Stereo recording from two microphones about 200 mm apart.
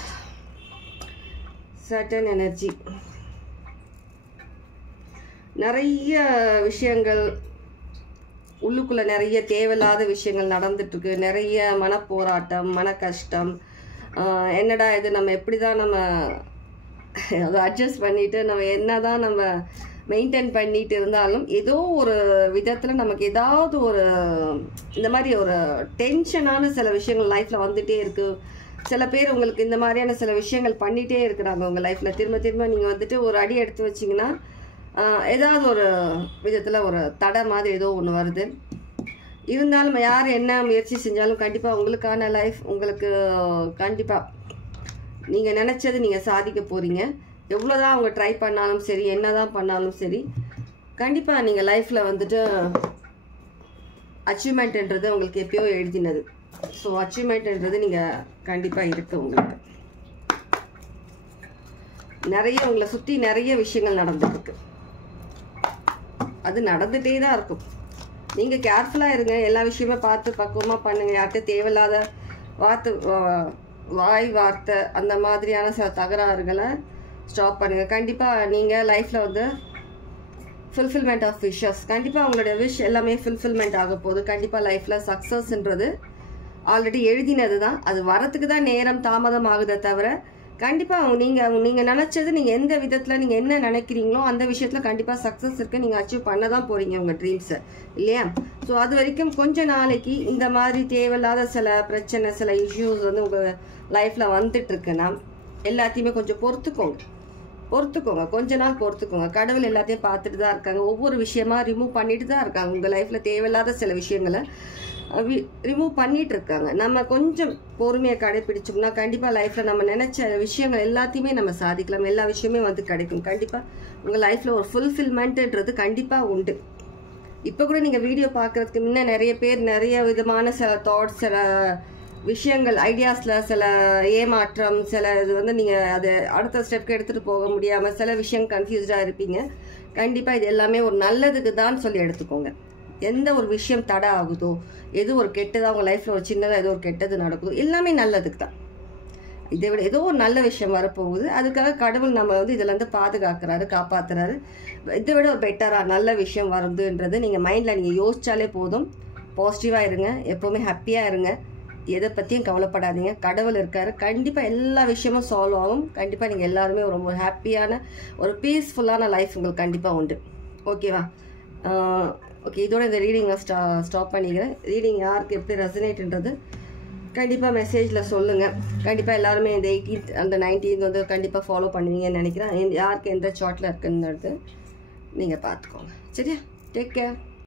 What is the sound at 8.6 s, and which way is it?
Speech, 40° left (ahead or behind).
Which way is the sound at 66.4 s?
45° left (ahead or behind).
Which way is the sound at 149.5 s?
45° left (ahead or behind).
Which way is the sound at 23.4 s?
45° left (ahead or behind).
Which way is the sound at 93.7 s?
45° left (ahead or behind).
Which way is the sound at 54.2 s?
45° left (ahead or behind).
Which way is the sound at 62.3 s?
40° left (ahead or behind).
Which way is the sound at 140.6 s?
45° left (ahead or behind).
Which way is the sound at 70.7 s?
45° left (ahead or behind).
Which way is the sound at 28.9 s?
45° left (ahead or behind).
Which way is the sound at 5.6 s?
45° left (ahead or behind).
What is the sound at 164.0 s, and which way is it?
A woman's voice, 45° left (ahead or behind).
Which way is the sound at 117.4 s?
40° left (ahead or behind).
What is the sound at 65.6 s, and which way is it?
Chopping, 25° left (ahead or behind).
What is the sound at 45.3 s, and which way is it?
Speech, 40° left (ahead or behind).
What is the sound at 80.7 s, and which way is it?
A woman's voice, 45° left (ahead or behind).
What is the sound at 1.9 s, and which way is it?
A woman's voice, 40° left (ahead or behind).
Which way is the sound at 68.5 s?
40° left (ahead or behind).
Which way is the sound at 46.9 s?
40° left (ahead or behind).